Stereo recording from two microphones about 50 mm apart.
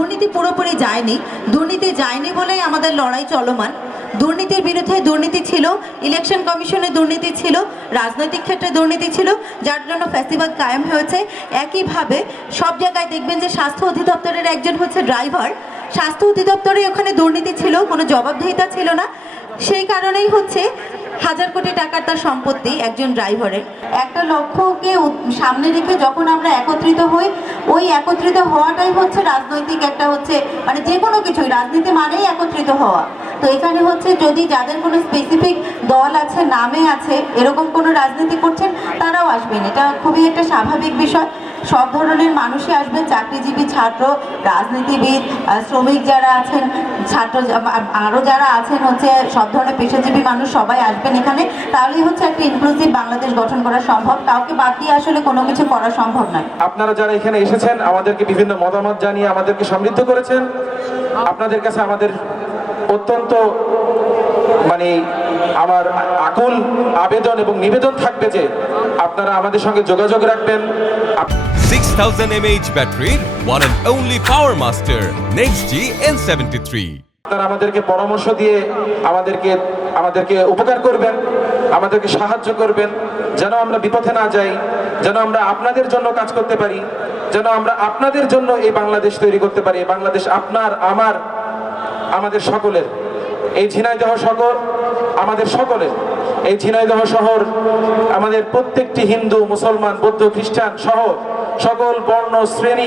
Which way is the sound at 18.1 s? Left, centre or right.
Left.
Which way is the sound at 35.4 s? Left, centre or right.
Right.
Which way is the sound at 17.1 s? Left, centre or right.
Right.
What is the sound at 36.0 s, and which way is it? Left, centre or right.
A woman's voice, centre.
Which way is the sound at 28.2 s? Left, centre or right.
Centre.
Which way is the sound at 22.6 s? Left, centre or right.
Left.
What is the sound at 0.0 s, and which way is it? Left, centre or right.
A woman's voice, centre.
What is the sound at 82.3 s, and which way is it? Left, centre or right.
A man's voice, centre.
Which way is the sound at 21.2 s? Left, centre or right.
Left.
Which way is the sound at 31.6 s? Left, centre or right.
Right.